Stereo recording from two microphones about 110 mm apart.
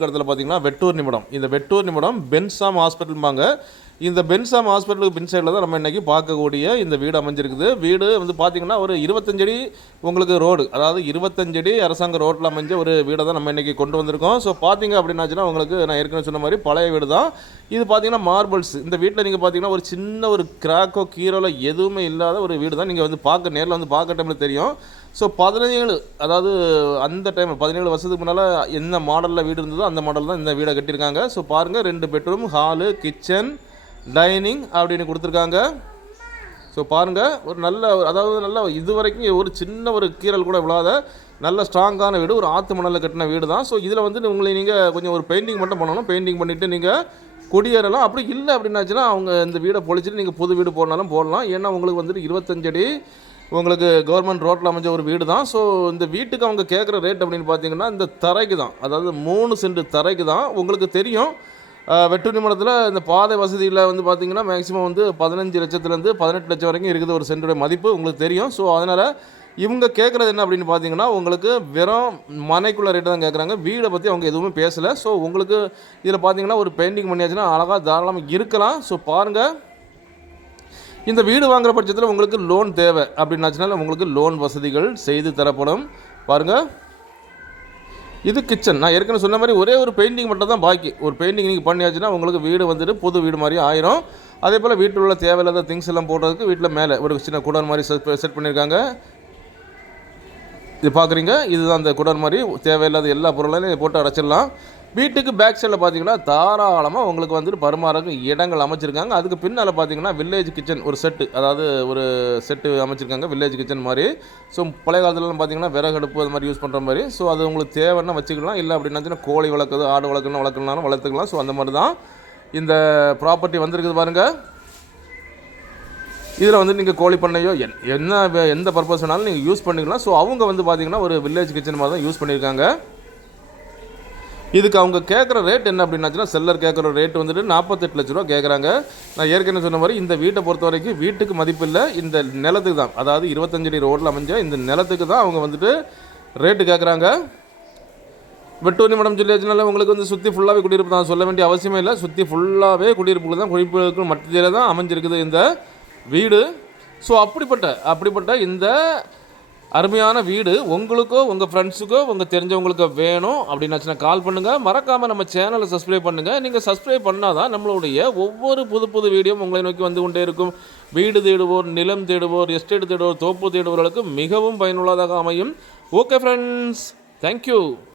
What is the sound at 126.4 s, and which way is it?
Speech, 25° right (ahead or behind).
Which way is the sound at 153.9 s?
35° right (ahead or behind).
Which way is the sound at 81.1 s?
35° right (ahead or behind).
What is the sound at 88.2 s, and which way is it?
A man's voice, 35° right (ahead or behind).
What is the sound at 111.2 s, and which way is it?
Speech, 35° right (ahead or behind).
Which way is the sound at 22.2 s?
40° right (ahead or behind).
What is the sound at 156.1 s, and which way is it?
A man's voice, 45° right (ahead or behind).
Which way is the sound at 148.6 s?
45° right (ahead or behind).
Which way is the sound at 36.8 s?
40° right (ahead or behind).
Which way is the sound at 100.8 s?
35° right (ahead or behind).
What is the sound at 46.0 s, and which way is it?
Speech, 40° right (ahead or behind).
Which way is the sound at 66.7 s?
40° right (ahead or behind).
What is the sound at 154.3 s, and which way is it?
A man's voice, 45° right (ahead or behind).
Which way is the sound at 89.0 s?
35° right (ahead or behind).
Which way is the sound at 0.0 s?
50° right (ahead or behind).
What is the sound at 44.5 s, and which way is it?
Speech, 40° right (ahead or behind).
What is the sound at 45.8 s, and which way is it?
Speech, 20° right (ahead or behind).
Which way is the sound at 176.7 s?
55° right (ahead or behind).